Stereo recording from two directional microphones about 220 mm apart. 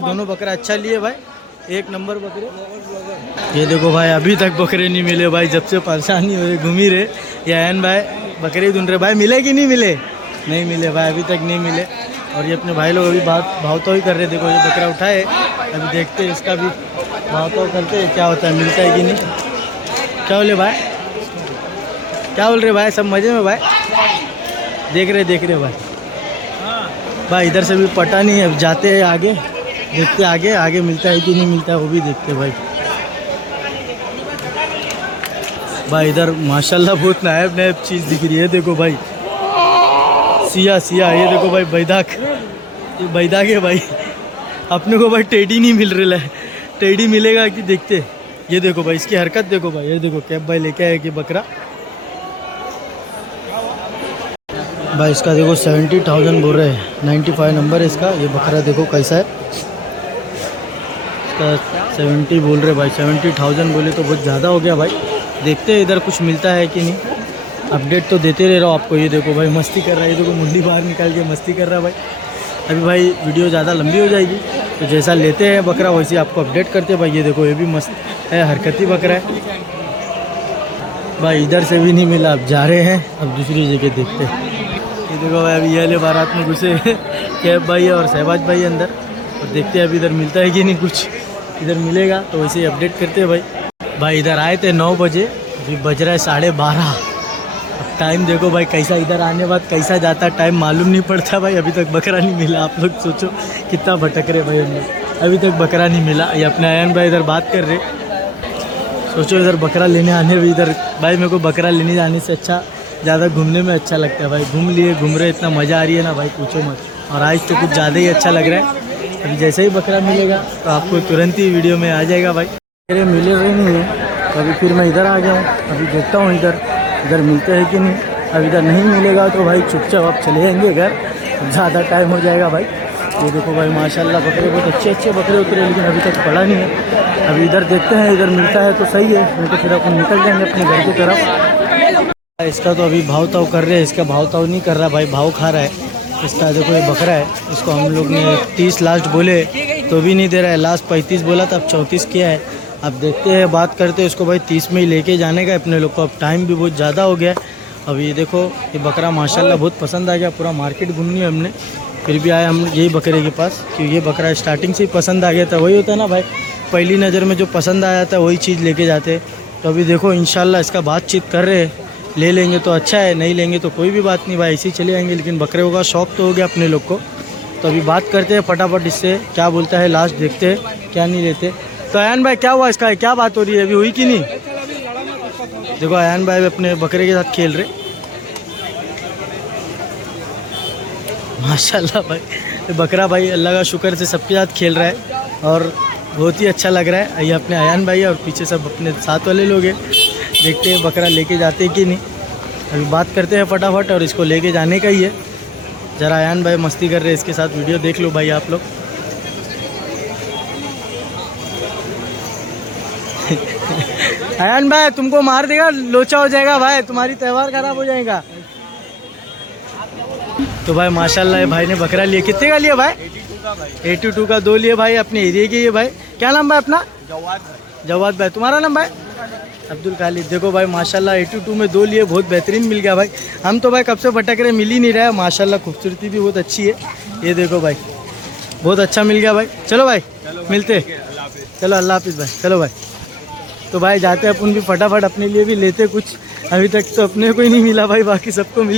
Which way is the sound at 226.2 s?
10° right (ahead or behind).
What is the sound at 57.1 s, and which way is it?
Speech, 5° right (ahead or behind).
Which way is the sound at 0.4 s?
5° right (ahead or behind).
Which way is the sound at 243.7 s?
10° right (ahead or behind).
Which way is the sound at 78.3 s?
5° right (ahead or behind).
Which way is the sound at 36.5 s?
20° right (ahead or behind).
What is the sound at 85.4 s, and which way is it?
Speech, centre (ahead or behind).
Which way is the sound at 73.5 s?
5° right (ahead or behind).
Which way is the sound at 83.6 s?
25° right (ahead or behind).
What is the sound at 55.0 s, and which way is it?
Speech, centre (ahead or behind).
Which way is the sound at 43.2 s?
Centre (ahead or behind).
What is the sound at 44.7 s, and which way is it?
Speech, 10° right (ahead or behind).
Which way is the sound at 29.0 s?
30° right (ahead or behind).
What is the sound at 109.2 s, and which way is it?
Speech, 10° right (ahead or behind).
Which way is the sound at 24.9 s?
5° right (ahead or behind).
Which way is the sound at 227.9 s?
5° right (ahead or behind).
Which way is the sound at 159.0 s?
5° right (ahead or behind).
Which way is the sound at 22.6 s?
Centre (ahead or behind).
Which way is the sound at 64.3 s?
15° right (ahead or behind).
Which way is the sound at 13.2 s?
15° right (ahead or behind).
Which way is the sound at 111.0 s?
5° right (ahead or behind).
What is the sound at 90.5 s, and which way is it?
A man's voice, 5° right (ahead or behind).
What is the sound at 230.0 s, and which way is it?
Speech, 5° right (ahead or behind).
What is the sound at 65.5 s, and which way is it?
Speech, 5° right (ahead or behind).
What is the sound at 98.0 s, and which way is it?
A man's voice, 5° right (ahead or behind).